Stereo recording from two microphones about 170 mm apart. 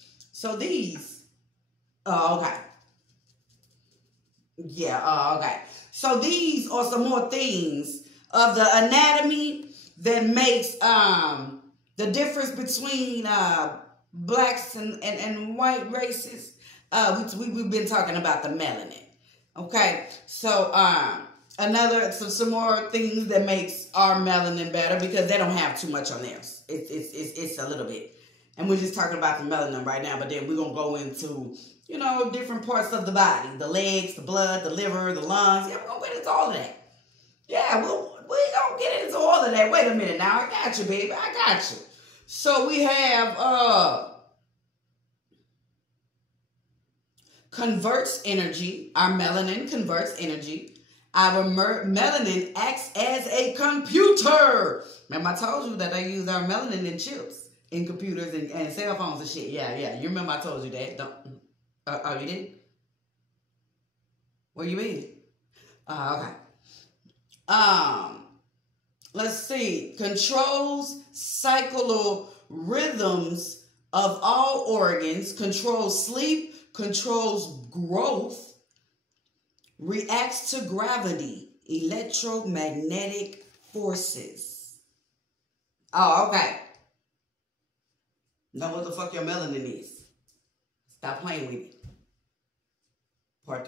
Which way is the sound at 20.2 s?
5° left (ahead or behind).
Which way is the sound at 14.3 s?
40° left (ahead or behind).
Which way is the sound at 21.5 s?
40° left (ahead or behind).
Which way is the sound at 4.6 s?
10° left (ahead or behind).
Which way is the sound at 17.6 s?
40° left (ahead or behind).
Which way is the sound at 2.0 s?
40° left (ahead or behind).